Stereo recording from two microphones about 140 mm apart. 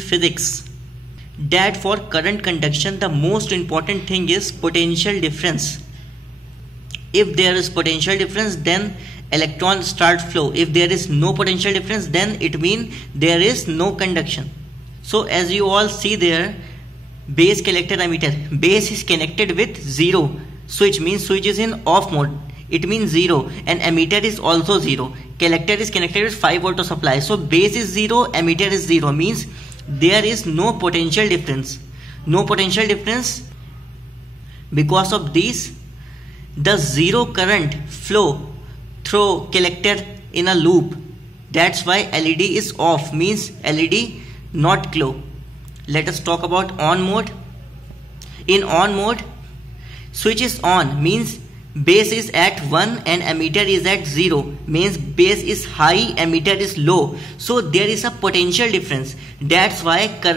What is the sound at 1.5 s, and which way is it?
A man's voice, centre (ahead or behind).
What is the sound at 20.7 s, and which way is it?
A man's voice, centre (ahead or behind).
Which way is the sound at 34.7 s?
Centre (ahead or behind).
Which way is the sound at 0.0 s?
Centre (ahead or behind).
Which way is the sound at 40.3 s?
Centre (ahead or behind).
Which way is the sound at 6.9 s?
Centre (ahead or behind).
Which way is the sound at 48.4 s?
5° left (ahead or behind).